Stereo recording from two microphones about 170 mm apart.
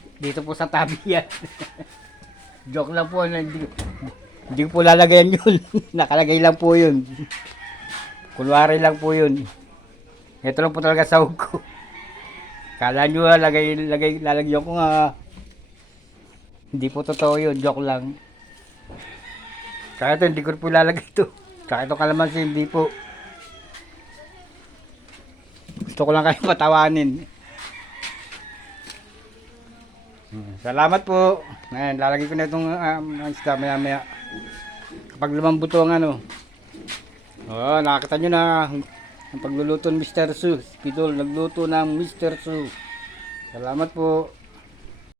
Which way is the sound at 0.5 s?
25° left (ahead or behind).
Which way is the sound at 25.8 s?
15° left (ahead or behind).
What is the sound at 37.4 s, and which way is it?
Speech, 15° right (ahead or behind).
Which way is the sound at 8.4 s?
10° left (ahead or behind).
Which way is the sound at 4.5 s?
20° left (ahead or behind).